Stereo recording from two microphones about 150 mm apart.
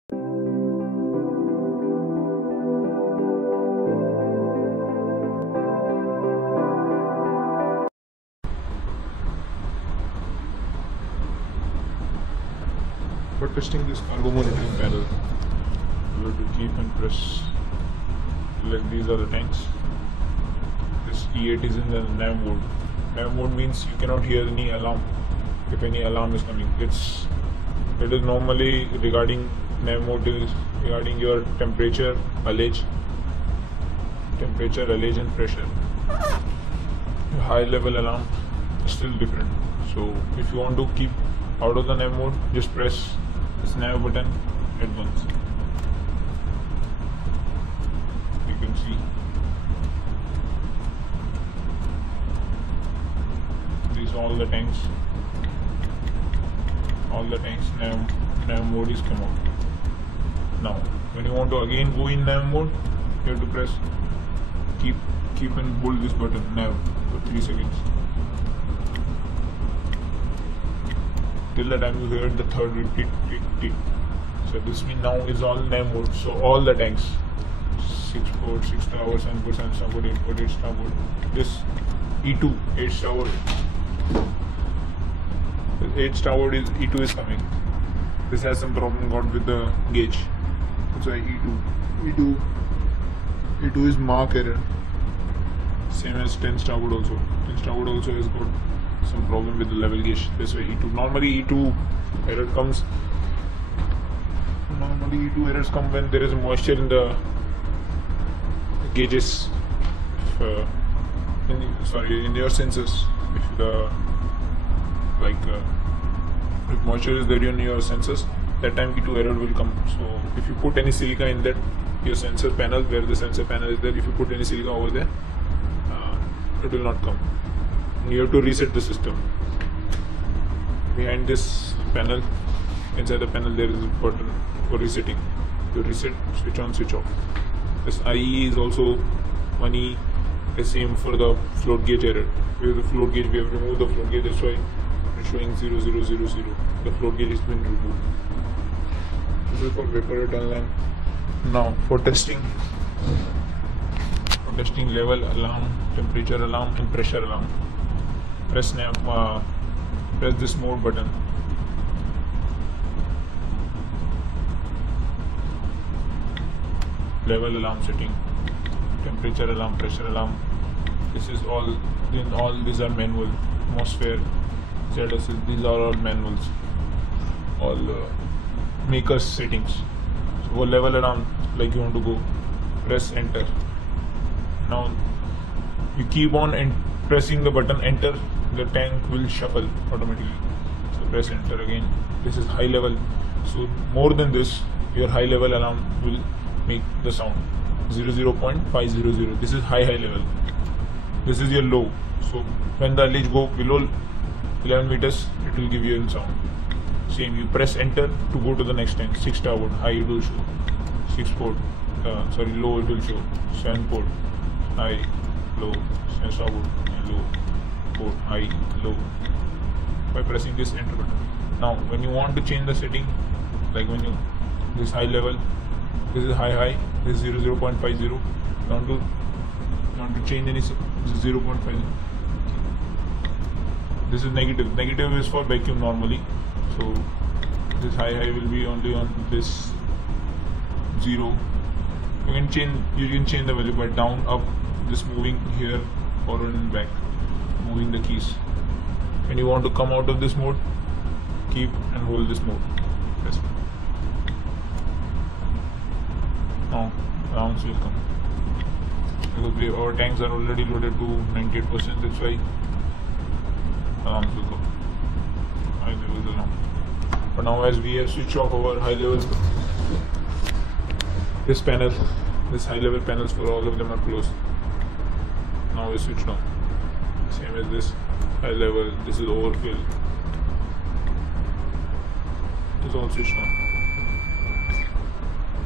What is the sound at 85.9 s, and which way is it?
Speech, 10° left (ahead or behind).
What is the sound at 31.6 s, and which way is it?
A man's voice, 15° left (ahead or behind).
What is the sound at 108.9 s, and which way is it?
A man's voice, centre (ahead or behind).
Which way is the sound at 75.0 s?
15° left (ahead or behind).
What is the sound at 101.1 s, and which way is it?
A man's voice, 20° left (ahead or behind).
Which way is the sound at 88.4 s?
Centre (ahead or behind).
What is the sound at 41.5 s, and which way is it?
A man's voice, 10° left (ahead or behind).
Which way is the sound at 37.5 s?
15° left (ahead or behind).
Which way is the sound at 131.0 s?
5° left (ahead or behind).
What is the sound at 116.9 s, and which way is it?
Speech, centre (ahead or behind).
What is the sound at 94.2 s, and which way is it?
Speech, 10° left (ahead or behind).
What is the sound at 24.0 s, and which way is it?
A man's voice, 15° left (ahead or behind).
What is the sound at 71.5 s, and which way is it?
Speech, 10° left (ahead or behind).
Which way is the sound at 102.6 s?
20° left (ahead or behind).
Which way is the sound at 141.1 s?
5° left (ahead or behind).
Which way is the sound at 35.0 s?
5° left (ahead or behind).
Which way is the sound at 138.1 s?
5° left (ahead or behind).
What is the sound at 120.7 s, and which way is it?
Speech, centre (ahead or behind).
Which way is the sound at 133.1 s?
5° left (ahead or behind).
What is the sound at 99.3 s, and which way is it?
A man's voice, 10° left (ahead or behind).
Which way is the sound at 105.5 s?
15° right (ahead or behind).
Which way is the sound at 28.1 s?
15° left (ahead or behind).